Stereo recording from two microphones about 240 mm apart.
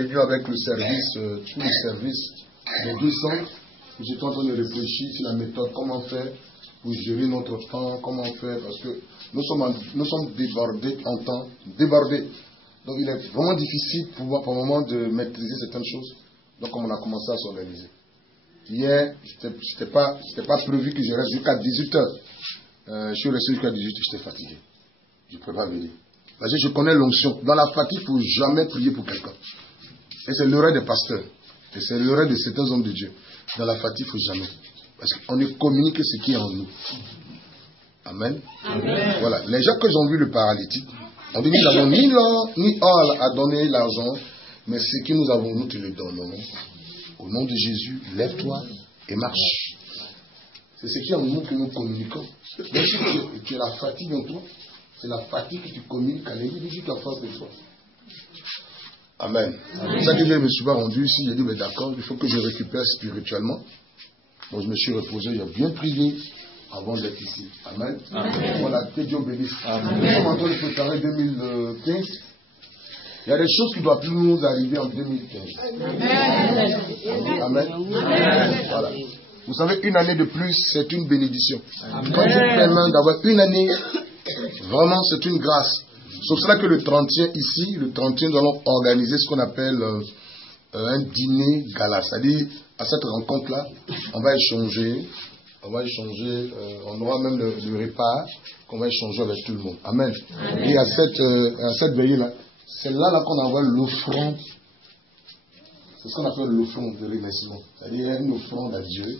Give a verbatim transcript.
Avec le service, euh, tout le service des deux centres, nous étions en train de réfléchir sur la méthode, comment faire pour gérer notre temps, comment faire, parce que nous sommes, en, nous sommes débordés en temps, débordés. Donc il est vraiment difficile pour pouvoir, par moment, de maîtriser certaines choses. Donc comme on a commencé à s'organiser. Hier, je n'étais pas, pas prévu que je reste jusqu'à dix-huit heures. Euh, je suis resté jusqu'à dix-huit heures, j'étais fatigué. Je ne pouvais pas venir. Parce que je connais l'onction. Dans la fatigue, il ne faut jamais prier pour quelqu'un. Et c'est l'erreur des pasteurs. Et c'est l'erreur de certains hommes de Dieu. Dans la fatigue, il ne faut jamais. Parce qu'on ne communique que ce qui est en nous. Amen. Amen. Voilà. Les gens que ont vu le paralytique, on dit nous n'avons ni l'or, ni or à donner l'argent, mais ce que nous avons, nous te le donnons. Au nom de Jésus, lève-toi et marche. C'est ce qui est en nous que nous communiquons. Mais si tu, tu as la fatigue en toi, c'est la fatigue que tu communiques à l'individu qui en face de toi. Amen. Amen. C'est ça que je me suis pas rendu ici. J'ai dit, mais d'accord, il faut que je récupère spirituellement. Donc je me suis reposé, j'ai bien prié avant d'être ici. Amen. Amen. Voilà, que Dieu bénisse. Amen. Nous sommes en train de préparer deux mille quinze. Il y a des choses qui doivent plus nous arriver en deux mille quinze. Amen. Amen. Amen. Voilà. Vous savez, une année de plus, c'est une bénédiction. Amen. Quand Dieu permet d'avoir une année, vraiment, c'est une grâce. C'est pour cela que le trente et un ici, le trente et un, nous allons organiser ce qu'on appelle euh, un dîner gala. C'est-à-dire, à cette rencontre-là, on va échanger, on va échanger, euh, on aura même le, le repas qu'on va échanger avec tout le monde. Amen. Amen. Et à cette, euh, à cette veillée-là, c'est là, là qu'on envoie l'offrande. C'est ce qu'on appelle l'offrande de remerciement. C'est-à-dire une offrande à Dieu.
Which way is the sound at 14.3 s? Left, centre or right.
Centre.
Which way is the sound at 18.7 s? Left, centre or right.
Centre.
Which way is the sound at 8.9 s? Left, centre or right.
Centre.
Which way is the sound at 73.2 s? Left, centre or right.
Centre.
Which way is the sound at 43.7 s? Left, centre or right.
Centre.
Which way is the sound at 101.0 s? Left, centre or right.
Centre.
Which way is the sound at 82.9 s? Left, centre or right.
Centre.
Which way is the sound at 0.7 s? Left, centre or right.
Right.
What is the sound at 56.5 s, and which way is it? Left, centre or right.
A man's voice, centre.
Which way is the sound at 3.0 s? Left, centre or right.
Centre.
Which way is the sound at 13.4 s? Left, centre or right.
Centre.